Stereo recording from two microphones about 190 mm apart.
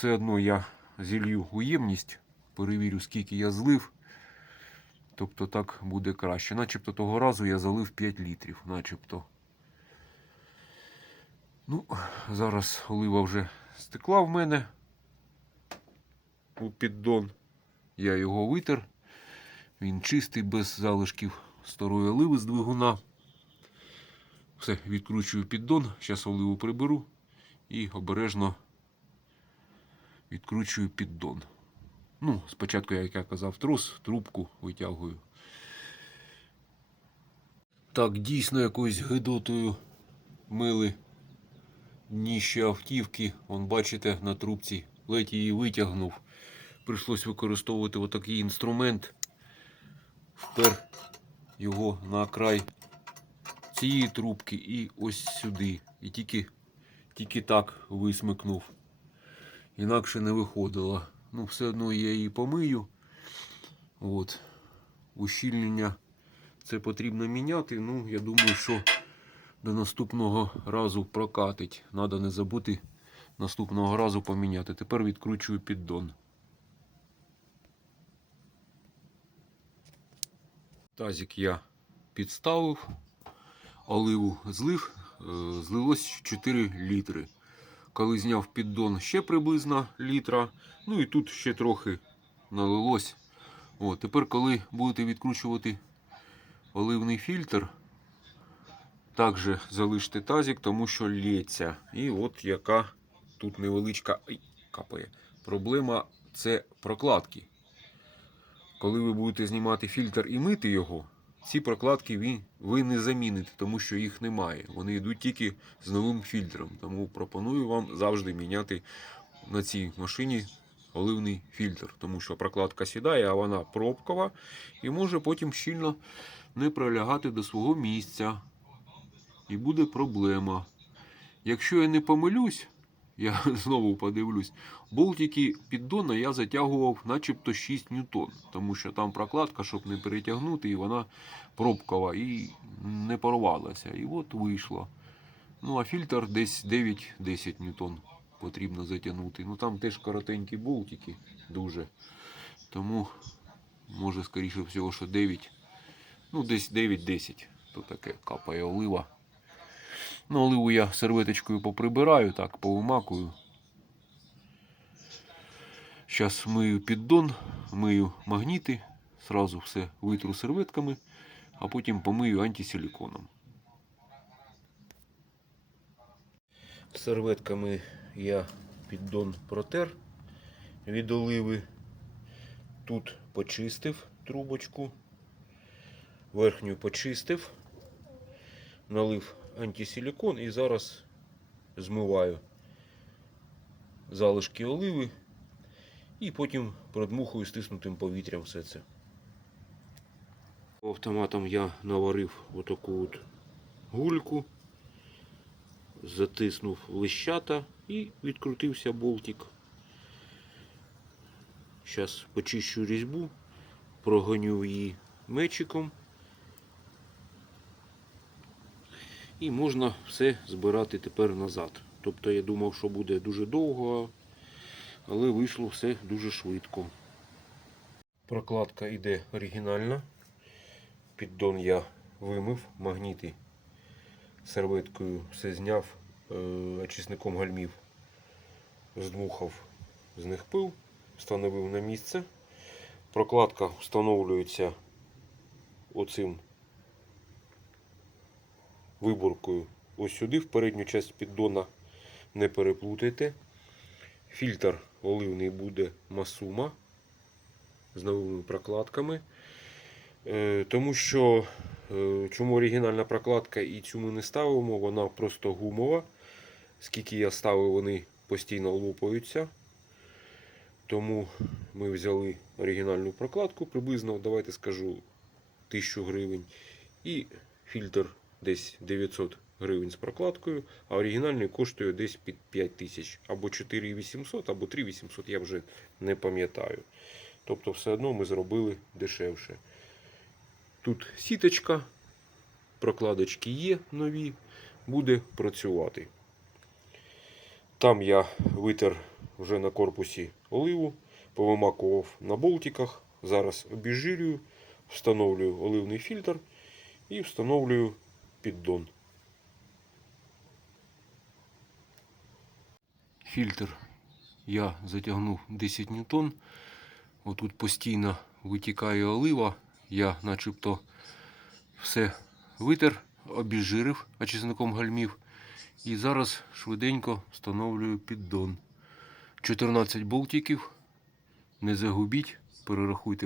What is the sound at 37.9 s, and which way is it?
Speech, 5° left (ahead or behind).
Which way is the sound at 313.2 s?
5° right (ahead or behind).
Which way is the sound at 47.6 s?
5° left (ahead or behind).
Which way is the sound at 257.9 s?
5° right (ahead or behind).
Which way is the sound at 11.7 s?
25° left (ahead or behind).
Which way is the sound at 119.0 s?
Centre (ahead or behind).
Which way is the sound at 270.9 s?
5° left (ahead or behind).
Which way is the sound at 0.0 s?
10° left (ahead or behind).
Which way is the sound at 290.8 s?
10° left (ahead or behind).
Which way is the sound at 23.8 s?
5° right (ahead or behind).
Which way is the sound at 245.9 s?
Centre (ahead or behind).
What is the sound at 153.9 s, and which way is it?
Speech, 5° left (ahead or behind).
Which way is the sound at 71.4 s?
5° left (ahead or behind).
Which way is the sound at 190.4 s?
Centre (ahead or behind).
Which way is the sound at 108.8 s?
15° left (ahead or behind).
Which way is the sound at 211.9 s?
Centre (ahead or behind).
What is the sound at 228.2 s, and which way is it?
Speech, 5° left (ahead or behind).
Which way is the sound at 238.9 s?
5° right (ahead or behind).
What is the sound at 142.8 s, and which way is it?
Speech, 5° right (ahead or behind).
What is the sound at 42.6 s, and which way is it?
Speech, 15° right (ahead or behind).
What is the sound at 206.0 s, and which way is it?
Speech, 5° right (ahead or behind).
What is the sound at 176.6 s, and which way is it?
Speech, centre (ahead or behind).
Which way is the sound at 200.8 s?
Centre (ahead or behind).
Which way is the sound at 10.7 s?
30° left (ahead or behind).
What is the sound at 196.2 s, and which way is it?
Speech, 5° right (ahead or behind).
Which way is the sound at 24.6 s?
Centre (ahead or behind).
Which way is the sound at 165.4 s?
Centre (ahead or behind).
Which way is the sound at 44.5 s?
5° left (ahead or behind).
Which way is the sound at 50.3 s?
Centre (ahead or behind).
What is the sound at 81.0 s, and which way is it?
Speech, 5° right (ahead or behind).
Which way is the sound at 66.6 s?
5° left (ahead or behind).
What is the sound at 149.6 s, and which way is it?
Speech, 20° right (ahead or behind).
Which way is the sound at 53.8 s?
5° left (ahead or behind).